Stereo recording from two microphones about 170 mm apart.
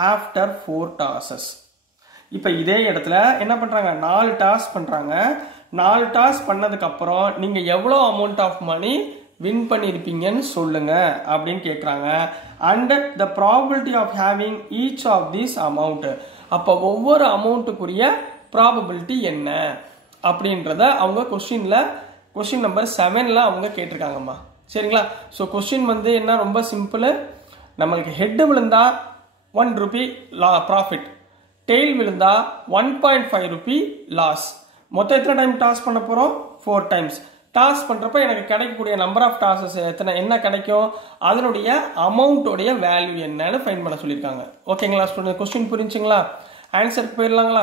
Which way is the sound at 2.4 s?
25° right (ahead or behind).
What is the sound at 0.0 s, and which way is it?
Speech, 30° right (ahead or behind).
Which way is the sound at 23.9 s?
35° right (ahead or behind).